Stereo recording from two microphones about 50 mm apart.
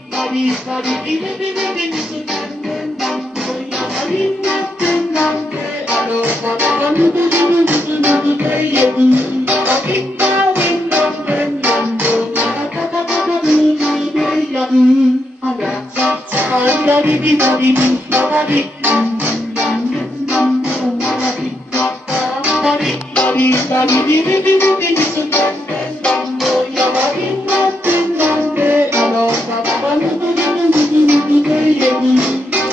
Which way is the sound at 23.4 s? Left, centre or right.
Left.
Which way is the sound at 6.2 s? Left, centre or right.
Right.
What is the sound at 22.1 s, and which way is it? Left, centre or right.
Music, centre.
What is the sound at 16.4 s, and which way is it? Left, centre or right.
Music, right.